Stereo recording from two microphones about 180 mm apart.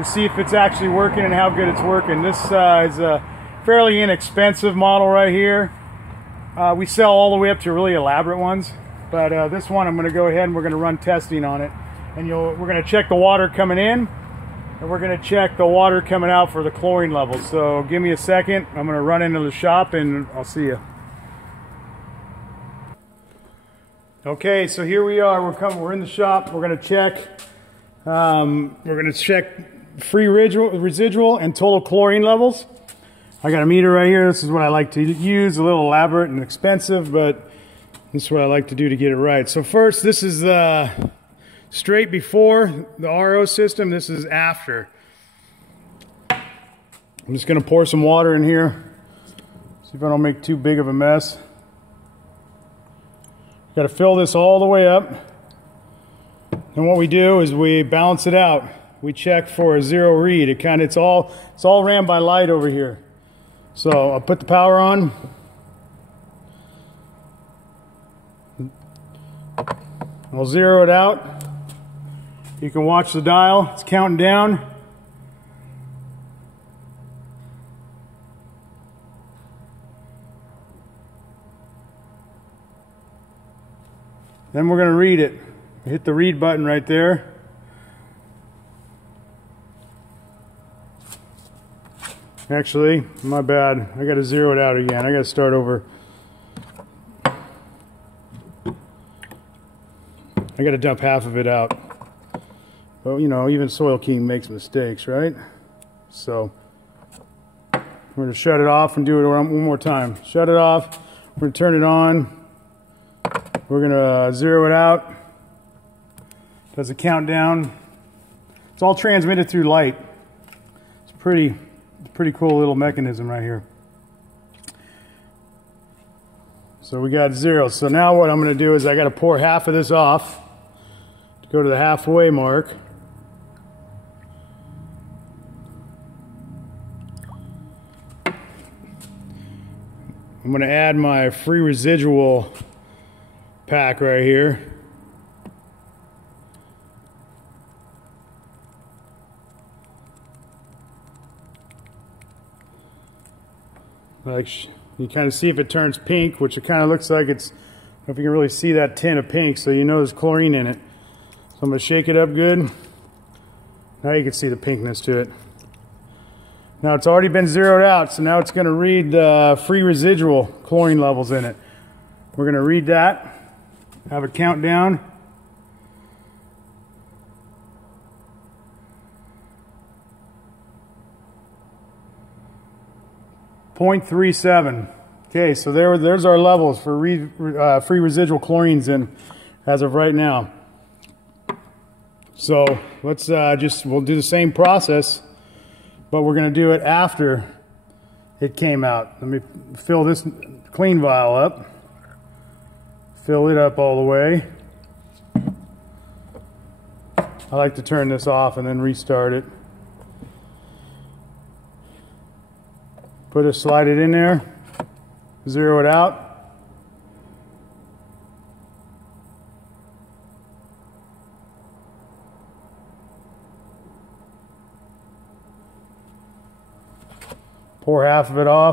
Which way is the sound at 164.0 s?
20° left (ahead or behind).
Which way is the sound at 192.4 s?
30° left (ahead or behind).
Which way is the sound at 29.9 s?
45° left (ahead or behind).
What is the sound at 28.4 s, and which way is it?
Speech, 55° left (ahead or behind).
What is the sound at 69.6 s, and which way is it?
Tick-tock, 5° left (ahead or behind).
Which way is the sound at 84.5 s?
15° left (ahead or behind).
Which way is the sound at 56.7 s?
35° left (ahead or behind).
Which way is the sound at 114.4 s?
20° left (ahead or behind).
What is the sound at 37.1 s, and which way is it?
A man's voice, 35° left (ahead or behind).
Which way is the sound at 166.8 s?
25° left (ahead or behind).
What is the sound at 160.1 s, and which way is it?
Speech, 25° left (ahead or behind).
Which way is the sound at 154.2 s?
30° left (ahead or behind).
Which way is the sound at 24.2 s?
5° right (ahead or behind).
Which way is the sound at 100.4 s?
35° left (ahead or behind).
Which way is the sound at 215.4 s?
20° left (ahead or behind).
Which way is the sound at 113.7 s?
25° left (ahead or behind).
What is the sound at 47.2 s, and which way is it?
A man's voice, 45° left (ahead or behind).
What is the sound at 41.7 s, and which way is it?
Speech, 55° left (ahead or behind).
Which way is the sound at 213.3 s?
20° left (ahead or behind).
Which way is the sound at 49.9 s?
20° left (ahead or behind).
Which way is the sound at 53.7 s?
30° left (ahead or behind).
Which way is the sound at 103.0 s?
25° left (ahead or behind).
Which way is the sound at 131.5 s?
30° left (ahead or behind).